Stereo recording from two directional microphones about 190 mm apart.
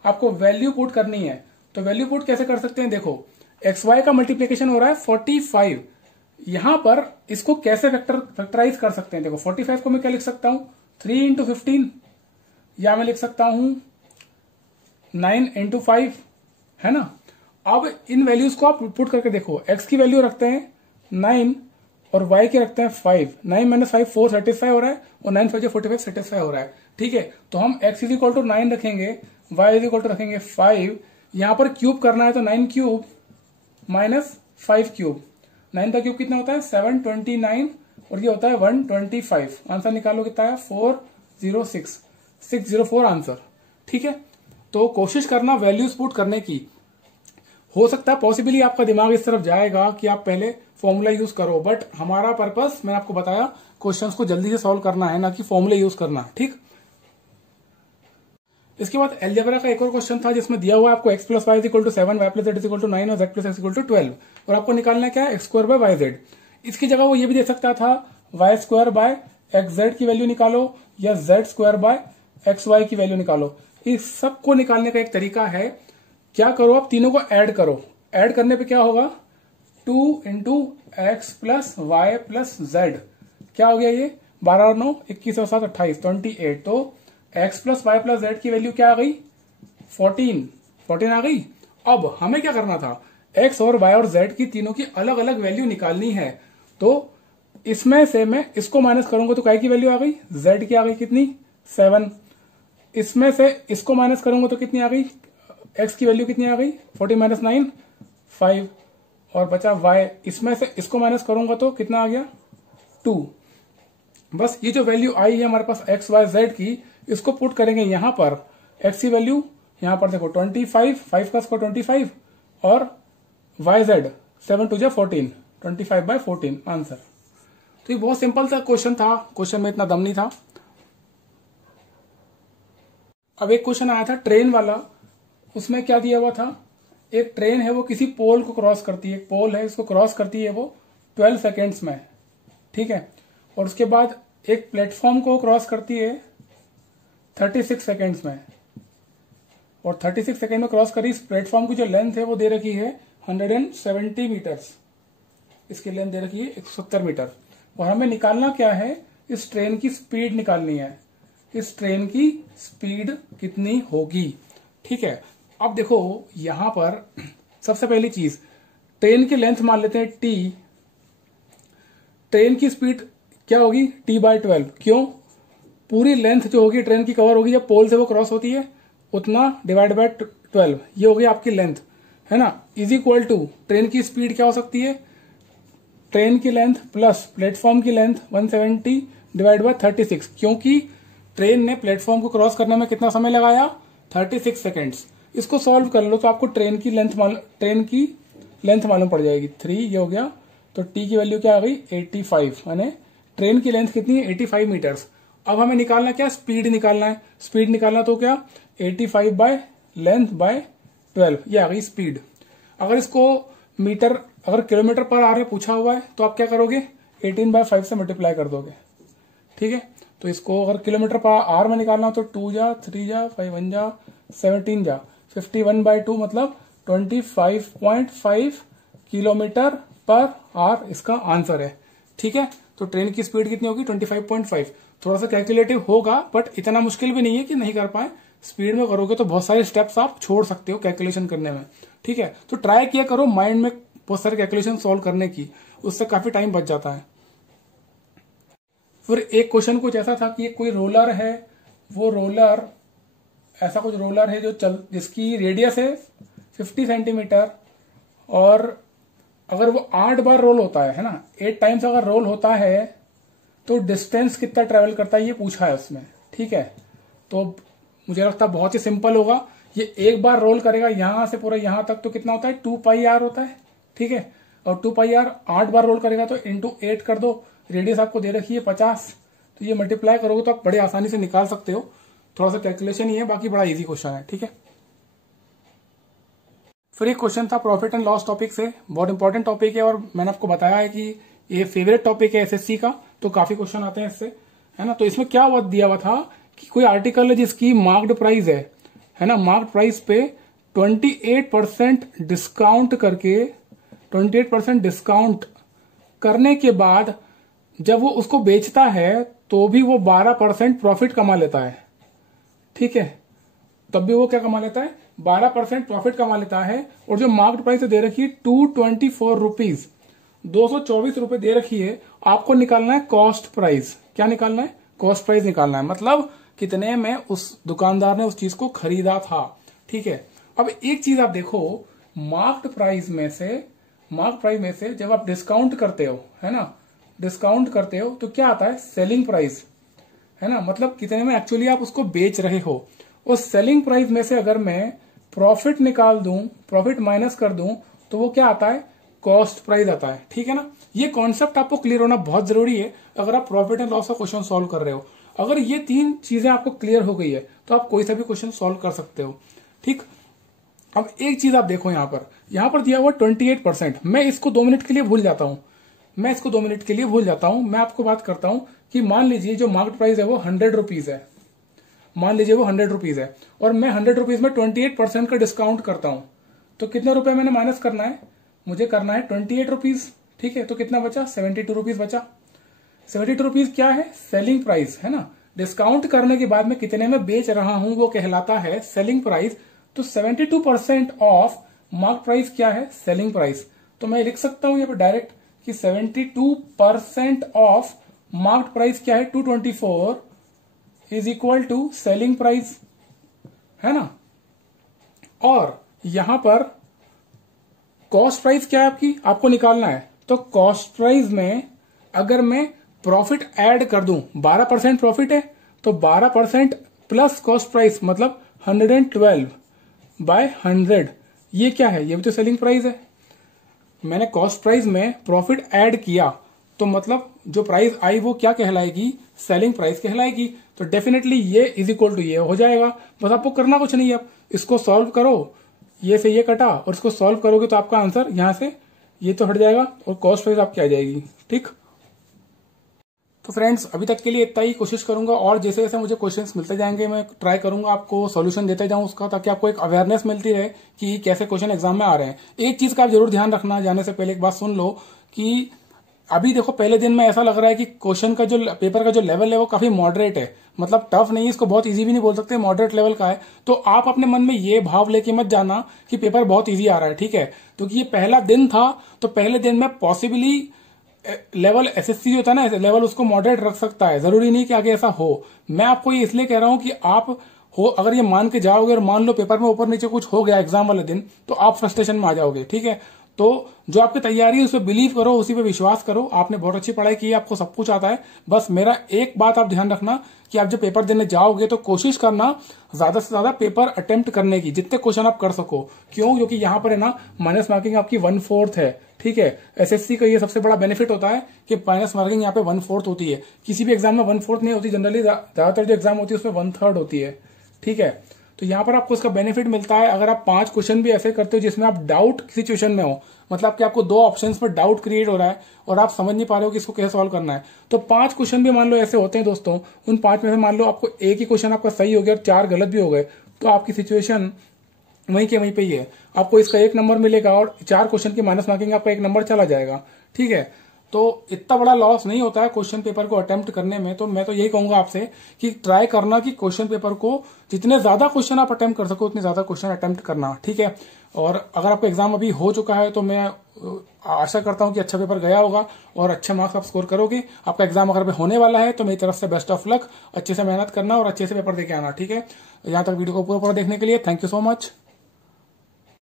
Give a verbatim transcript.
आपको value put करनी है। तो वैल्यू पुट कैसे कर सकते हैं, देखो एक्स वाई का मल्टीप्लीकेशन हो रहा है फोर्टी फाइव, यहां पर इसको कैसे फैक्टर फैक्टराइज कर सकते हैं। देखो फोर्टी फाइव को मैं क्या लिख सकता हूं, थ्री इंटू फिफ्टीन, या मैं लिख सकता हूं नाइन इंटू फाइव, है ना। अब इन वैल्यूज को आप पुट करके देखो, एक्स की वैल्यू रखते हैं नाइन और वाई के रखते हैं five, nine minus five four satisfy हो रहा है और nine five forty five satisfy हो रहा है, ठीक है। तो हम x is equal to nine रखेंगे, वाई इज इक्वल टू रखेंगे फाइव, यहां पर क्यूब करना है तो nine cube minus five cube, nine का क्यूब कितना होता है सेवन ट्वेंटी नाइन और ये होता है वन ट्वेंटी फाइव। आंसर निकालो कितना है four zero six six zero four answer, ठीक है। तो कोशिश करना वैल्यूज पुट करने की। हो सकता है पॉसिबली आपका दिमाग इस तरफ जाएगा कि आप पहले फॉर्मूला यूज करो, बट हमारा पर्पस मैंने आपको बताया क्वेश्चंस को जल्दी से सॉल्व करना है, ना कि फॉर्मूला यूज करना, ठीक। इसके बाद अलजेब्रा का एक और क्वेश्चन था जिसमें दिया हुआ है आपको x plus Y is equal to seven, Y plus Z is equal to nine और Z plus x equal to twelve, और आपको निकालना क्या है x square by Y Z. इसकी जगह वो ये भी दे सकता था Y square by x Z की वैल्यू निकालो या Z square by x Y की वैल्यू निकालो। इस सबको निकालने का एक तरीका है, क्या करो आप तीनों को ऐड करो, ऐड करने पे क्या होगा two into x plus Y plus Z, क्या हो गया ये बारह नौ इक्कीस और सात अट्ठाईस ट्वेंटी एट, तो x plus Y plus Z की वैल्यू क्या आ गई फोर्टीन, फोर्टीन आ गई। अब हमें क्या करना था, एक्स और वाई और जेड की तीनों की अलग अलग वैल्यू निकालनी है। तो इसमें से मैं इसको माइनस करूंगा तो काय की वैल्यू आ गई जेड की आ गई कितनी सेवन, इसमें से इसको माइनस करूंगा तो कितनी आ गई एक्स की वैल्यू कितनी आ गई फोर्टी माइनस नाइन फाइव, और बचा वाई, इसमें से इसको माइनस करूंगा तो कितना आ गया टू। बस ये जो वैल्यू आई है हमारे पास एक्स वाई जेड की, इसको पुट करेंगे यहां पर, एक्स की वैल्यू यहां पर देखो ट्वेंटी फाइव, फाइव का स्क्वायर ट्वेंटी फाइव और वाई जेड सेवन टू जा fourteen, twenty five by fourteen answer. तो ये बहुत सिंपल सा क्वेश्चन था, क्वेश्चन में इतना दम नहीं था। अब एक क्वेश्चन आया था ट्रेन वाला, उसमें क्या दिया हुआ था, एक ट्रेन है वो किसी पोल को क्रॉस करती है, एक पोल है इसको क्रॉस करती है वो ट्वेल्व सेकेंड्स में, ठीक है, और उसके बाद एक प्लेटफॉर्म को क्रॉस करती है थर्टी सिक्स सेकेंड्स में, और थर्टी सिक्स सेकेंड में क्रॉस करी। इस प्लेटफॉर्म की जो लेंथ है वो दे रखी है हंड्रेड सेवेंटी मीटर्स, इसकी लेंथ दे रखी है एक सौ सत्तर मीटर, और हमें निकालना क्या है, इस ट्रेन की स्पीड निकालनी है, इस ट्रेन की स्पीड कितनी होगी, ठीक है। अब देखो यहां पर सबसे पहली चीज ट्रेन की लेंथ मान लेते हैं टी, ट्रेन की स्पीड क्या होगी टी बाय ट्वेल्व, क्यों पूरी लेंथ जो होगी ट्रेन की कवर होगी जब पोल से वो क्रॉस होती है उतना डिवाइड बाय ट्वेल्व, ये होगी आपकी लेंथ, है ना, इज इक्वल टू ट्रेन की स्पीड क्या हो सकती है ट्रेन की लेंथ प्लस प्लेटफॉर्म की length one seventy divide by thirty six, क्योंकि ट्रेन ने प्लेटफॉर्म को क्रॉस करने में कितना समय लगाया थर्टी सिक्स सेकेंड्स। इसको सॉल्व कर लो तो आपको ट्रेन की लेंथ ट्रेन की लेंथ मालूम पड़ जाएगी, थ्री ये हो गया, तो टी की वैल्यू क्या आ गई एटी फाइव, यानी ट्रेन की लेंथ कितनी है एटी फाइव मीटर्स। अब हमें निकालना क्या स्पीड निकालना है, स्पीड निकालना तो क्या eighty five by length by twelve, ये आ गई स्पीड। अगर इसको मीटर अगर किलोमीटर पर आवर में पूछा हुआ है तो आप क्या करोगे एटीन बाय फाइव से मल्टीप्लाई कर दोगे, ठीक है। तो इसको अगर किलोमीटर पर आवर में निकालना हो तो टू जा थ्री जा फाइव वन जा सेवनटीन जा फिफ्टी वन बाय टू मतलब twenty five point five kilometre per hour इसका आंसर है, ठीक है। तो ट्रेन की स्पीड कितनी होगी ट्वेंटी फाइव पॉइंट फाइव, थोड़ा सा कैलकुलेटिव होगा बट इतना मुश्किल भी नहीं है कि नहीं कर पाए, स्पीड में करोगे तो बहुत सारे स्टेप्स आप छोड़ सकते हो कैलकुलेशन करने में, ठीक है। तो ट्राई किया करो माइंड में बहुत सारे कैलकुलेशन सॉल्व करने की, उससे काफी टाइम बच जाता है। फिर एक क्वेश्चन कुछ ऐसा था कि कोई रोलर है, वो रोलर ऐसा कुछ रोलर है जो चल जिसकी रेडियस है फिफ्टी सेंटीमीटर, और अगर वो आठ बार रोल होता है है ना, एट टाइम्स अगर रोल होता है तो डिस्टेंस कितना ट्रेवल करता है ये पूछा है उसमें, ठीक है। तो मुझे लगता है बहुत ही सिंपल होगा, ये एक बार रोल करेगा यहां से पूरा यहां तक तो कितना होता है टू पाई आर होता है, ठीक है, और टू पाई आर आठ बार रोल करेगा तो इंटू एट कर दो, रेडियस आपको दे रखी है पचास, तो ये मल्टीप्लाई करोगे तो आप बड़े आसानी से निकाल सकते हो, थोड़ा सा कैलकुलेशन ही है, बाकी बड़ा इजी क्वेश्चन है, ठीक है। फिर एक क्वेश्चन था प्रॉफिट एंड लॉस टॉपिक से, बहुत इंपॉर्टेंट टॉपिक है और मैंने आपको बताया है कि ये फेवरेट टॉपिक है एसएससी का, तो काफी क्वेश्चन आते हैं इससे, है ना। तो इसमें क्या हुआ दिया हुआ था कि कोई आर्टिकल है जिसकी मार्क्ड प्राइस है है ना, मार्क्ड प्राइस पे अट्ठाईस परसेंट डिस्काउंट करके अट्ठाईस परसेंट डिस्काउंट करने के बाद जब वो उसको बेचता है तो भी वो बारह परसेंट प्रॉफिट कमा लेता है, ठीक है। तब भी वो क्या कमा लेता है, बारह परसेंट प्रॉफिट कमा लेता है। और जो मार्केट प्राइस दे रखी है टू ट्वेंटी फोर रुपीज दो सौ चौबीस रुपए दे रखी है, आपको निकालना है कॉस्ट प्राइस। क्या निकालना है, कॉस्ट प्राइस निकालना है, मतलब कितने में उस दुकानदार ने उस चीज को खरीदा था, ठीक है। अब एक चीज आप देखो, मार्केट प्राइस में से मार्केट प्राइस में से जब आप डिस्काउंट करते हो, है ना, डिस्काउंट करते हो तो क्या आता है, सेलिंग प्राइस, है ना, मतलब कितने में एक्चुअली आप उसको बेच रहे हो। और सेलिंग प्राइस में से अगर मैं प्रॉफिट निकाल दूं, प्रॉफिट माइनस कर दूं, तो वो क्या आता है, कॉस्ट प्राइस आता है, ठीक है ना। ये कॉन्सेप्ट आपको क्लियर होना बहुत जरूरी है अगर आप प्रॉफिट एंड लॉस का क्वेश्चन सॉल्व कर रहे हो। अगर ये तीन चीजें आपको क्लियर हो गई है तो आप कोई सा भी क्वेश्चन सॉल्व कर सकते हो, ठीक। अब एक चीज आप देखो, यहां पर यहां पर दिया हुआ अट्ठाईस परसेंट, मैं इसको दो मिनट के लिए भूल जाता हूं मैं इसको दो मिनट के लिए भूल जाता हूं मैं आपको बात करता हूं कि मान लीजिए जो मार्केट प्राइस है वो हंड्रेड रुपीज है, मान लीजिए वो हंड्रेड रुपीज है और मैं हंड्रेड रुपीज में अट्ठाईस परसेंट का डिस्काउंट करता हूं, तो कितने रुपए मैंने माइनस करना है, मुझे करना है अट्ठाईस रुपीज, ठीक है। तो कितना बचा, बहत्तर रुपीज बचा। बहत्तर रुपीज क्या है, सेलिंग प्राइस, है ना। डिस्काउंट करने के बाद में कितने में बेच रहा हूं वो कहलाता है सेलिंग प्राइस। तो बहत्तर परसेंट ऑफ मार्केट प्राइस क्या है, सेलिंग प्राइस। तो मैं लिख सकता हूं यहाँ पे डायरेक्ट कि बहत्तर परसेंट ऑफ मार्केट प्राइस क्या है, to twenty four is equal to selling price, है ना। और यहां पर कॉस्ट प्राइस क्या है आपकी, आपको निकालना है। तो कॉस्ट प्राइस में अगर मैं प्रॉफिट ऐड कर दूं, बारह परसेंट प्रॉफिट है तो बारह परसेंट प्लस कॉस्ट प्राइस मतलब एक सौ बारह बाय हंड्रेड, ये क्या है, ये भी तो सेलिंग प्राइस है। मैंने कॉस्ट प्राइस में प्रॉफिट ऐड किया तो मतलब जो प्राइस आई वो क्या कहलाएगी, सेलिंग प्राइस कहलाएगी। तो डेफिनेटली ये इज इक्वल टू ये हो जाएगा। बस आपको करना कुछ नहीं है, अब इसको सॉल्व करो, ये से ये कटा और इसको सॉल्व करोगे तो आपका आंसर यहां से ये तो हट जाएगा और कॉस्ट प्राइस आपकी आ जाएगी, ठीक। तो फ्रेंड्स अभी तक के लिए इतना ही, कोशिश करूंगा और जैसे जैसे मुझे क्वेश्चंस मिलते जाएंगे मैं ट्राई करूंगा आपको सॉल्यूशन देते जाऊं उसका, ताकि आपको एक अवेयरनेस मिलती रहे कि कैसे क्वेश्चन एग्जाम में आ रहे हैं। एक चीज का आप जरूर ध्यान रखना, जाने से पहले एक बात सुन लो कि अभी देखो पहले दिन में ऐसा लग रहा है कि क्वेश्चन का जो पेपर का जो लेवल है वो काफी मॉडरेट है, मतलब टफ नहीं है, इसको बहुत इजी भी नहीं बोल सकते, मॉडरेट लेवल का है। तो आप अपने मन में ये भाव लेके मत जाना कि पेपर बहुत इजी आ रहा है, ठीक है। क्योंकि ये पहला दिन था तो पहले दिन में पॉसिबली लेवल एसएससी जो था ना लेवल उसको मॉडरेट रख सकता है, जरूरी नहीं कि आगे ऐसा हो। मैं आपको ये इसलिए कह रहा हूं कि आप हो अगर ये मान के जाओगे और मान लो पेपर में ऊपर नीचे कुछ हो गया एग्जाम वाले दिन तो आप फ्रस्ट्रेशन में आ जाओगे, ठीक है। तो जो आपकी तैयारी है उस पर बिलीव करो, उसी पे विश्वास करो। आपने बहुत अच्छी पढ़ाई की है, आपको सब कुछ आता है। बस मेरा एक बात आप ध्यान रखना कि आप जब पेपर देने जाओगे तो कोशिश करना ज्यादा से ज्यादा पेपर अटेम्प्ट करने की, जितने क्वेश्चन आप कर सको। क्यों, क्योंकि यहाँ पर है ना माइनस मार्किंग आपकी वन फोर्थ है, ठीक है। एसएससी का ये सबसे बड़ा बेनिफिट होता है कि माइनस मार्किंग यहाँ पे वन फोर्थ होती है। किसी भी एग्जाम में वन फोर्थ नहीं होती, जनरली ज्यादातर जो एग्जाम होती है उसमें वन थर्ड होती है, ठीक है। तो यहाँ पर आपको इसका बेनिफिट मिलता है। अगर आप पांच क्वेश्चन भी ऐसे करते हो जिसमें आप डाउट सिचुएशन में हो, मतलब कि आपको दो ऑप्शंस पर डाउट क्रिएट हो रहा है और आप समझ नहीं पा रहे हो कि इसको कैसे सॉल्व करना है, तो पांच क्वेश्चन भी मान लो ऐसे होते हैं दोस्तों, उन पांच में से मान लो आपको एक ही क्वेश्चन आपका सही हो गया और चार गलत भी हो गए, तो आपकी सिचुएशन वहीं के वहीं पे ही है। आपको इसका एक नंबर मिलेगा और चार क्वेश्चन की माइनस मार्किंग आपका एक नंबर चला जाएगा, ठीक है। तो इतना बड़ा लॉस नहीं होता है क्वेश्चन पेपर को अटेम्प्ट करने में। तो मैं तो यही कहूंगा आपसे कि ट्राई करना कि क्वेश्चन पेपर को जितने ज्यादा क्वेश्चन आप अटेम्प्ट कर सको उतने ज्यादा क्वेश्चन अटेम्प्ट करना, ठीक है। और अगर आपका एग्जाम अभी हो चुका है तो मैं आशा करता हूं कि अच्छा पेपर गया होगा और अच्छे मार्क्स आप स्कोर करोगे। आपका एग्जाम अगर अभी होने वाला है तो मेरी तरफ से बेस्ट ऑफ लक, अच्छे से मेहनत करना और अच्छे से पेपर देके आना, ठीक है। यहां तक वीडियो को पूरा पूरा देखने के लिए थैंक यू सो मच।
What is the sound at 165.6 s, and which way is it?
Speech, 45° left (ahead or behind).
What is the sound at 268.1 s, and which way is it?
Speech, 55° left (ahead or behind).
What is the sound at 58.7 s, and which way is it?
Speech, 35° left (ahead or behind).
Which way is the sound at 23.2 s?
45° left (ahead or behind).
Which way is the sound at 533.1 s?
35° left (ahead or behind).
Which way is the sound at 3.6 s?
45° left (ahead or behind).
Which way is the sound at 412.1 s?
50° left (ahead or behind).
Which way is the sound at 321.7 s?
45° right (ahead or behind).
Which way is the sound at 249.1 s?
45° left (ahead or behind).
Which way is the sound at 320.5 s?
35° right (ahead or behind).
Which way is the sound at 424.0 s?
35° left (ahead or behind).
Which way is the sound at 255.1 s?
50° left (ahead or behind).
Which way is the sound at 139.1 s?
45° left (ahead or behind).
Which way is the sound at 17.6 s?
55° left (ahead or behind).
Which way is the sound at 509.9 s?
35° left (ahead or behind).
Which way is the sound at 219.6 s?
45° left (ahead or behind).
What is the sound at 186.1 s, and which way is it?
Speech, 40° left (ahead or behind).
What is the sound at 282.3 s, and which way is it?
Speech, 45° left (ahead or behind).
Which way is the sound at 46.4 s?
20° left (ahead or behind).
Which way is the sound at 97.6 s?
45° left (ahead or behind).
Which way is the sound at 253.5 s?
55° left (ahead or behind).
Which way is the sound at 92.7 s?
45° left (ahead or behind).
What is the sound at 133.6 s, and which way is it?
Speech, 40° left (ahead or behind).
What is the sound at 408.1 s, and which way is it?
Speech, 50° left (ahead or behind).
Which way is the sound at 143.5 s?
50° left (ahead or behind).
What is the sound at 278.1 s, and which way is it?
Speech, 50° left (ahead or behind).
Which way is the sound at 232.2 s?
25° left (ahead or behind).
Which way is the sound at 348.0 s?
50° left (ahead or behind).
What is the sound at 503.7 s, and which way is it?
Speech, 45° left (ahead or behind).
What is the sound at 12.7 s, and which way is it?
Speech, 50° left (ahead or behind).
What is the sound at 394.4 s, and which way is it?
Speech, 50° left (ahead or behind).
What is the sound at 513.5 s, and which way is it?
Speech, 25° left (ahead or behind).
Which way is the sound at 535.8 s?
25° left (ahead or behind).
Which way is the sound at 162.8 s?
55° left (ahead or behind).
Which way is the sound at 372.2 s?
50° left (ahead or behind).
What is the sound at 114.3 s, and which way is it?
Speech, 50° left (ahead or behind).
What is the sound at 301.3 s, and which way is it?
Speech, 45° right (ahead or behind).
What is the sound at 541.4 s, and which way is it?
Speech, 35° left (ahead or behind).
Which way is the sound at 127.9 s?
55° left (ahead or behind).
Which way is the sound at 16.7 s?
50° left (ahead or behind).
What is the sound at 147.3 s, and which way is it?
Speech, 45° left (ahead or behind).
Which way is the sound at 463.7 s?
35° left (ahead or behind).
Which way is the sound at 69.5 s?
35° left (ahead or behind).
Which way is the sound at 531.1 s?
30° left (ahead or behind).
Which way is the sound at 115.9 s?
50° left (ahead or behind).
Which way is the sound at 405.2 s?
50° left (ahead or behind).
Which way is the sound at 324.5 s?
50° right (ahead or behind).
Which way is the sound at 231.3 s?
50° left (ahead or behind).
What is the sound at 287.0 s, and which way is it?
Speech, 10° right (ahead or behind).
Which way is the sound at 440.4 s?
35° left (ahead or behind).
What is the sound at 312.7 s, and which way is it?
Speech, 45° right (ahead or behind).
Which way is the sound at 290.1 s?
40° right (ahead or behind).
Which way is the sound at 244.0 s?
45° left (ahead or behind).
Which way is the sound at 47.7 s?
50° left (ahead or behind).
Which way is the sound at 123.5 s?
40° left (ahead or behind).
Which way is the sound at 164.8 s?
35° left (ahead or behind).